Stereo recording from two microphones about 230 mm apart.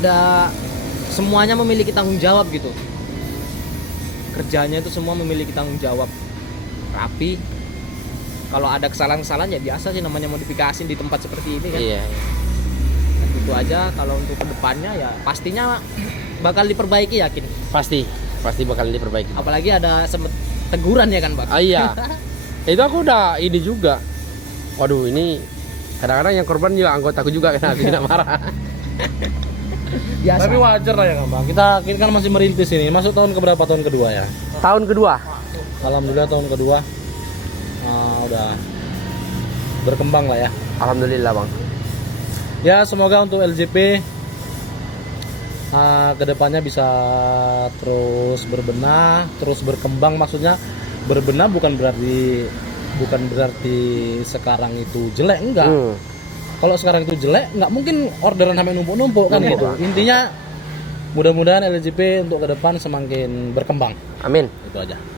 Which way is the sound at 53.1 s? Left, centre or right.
Left.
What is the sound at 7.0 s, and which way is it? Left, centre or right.
Speech, left.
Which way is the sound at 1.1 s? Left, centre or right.
Left.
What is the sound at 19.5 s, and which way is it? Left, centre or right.
Speech, left.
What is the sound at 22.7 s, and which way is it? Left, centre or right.
Speech, right.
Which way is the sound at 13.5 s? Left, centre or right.
Left.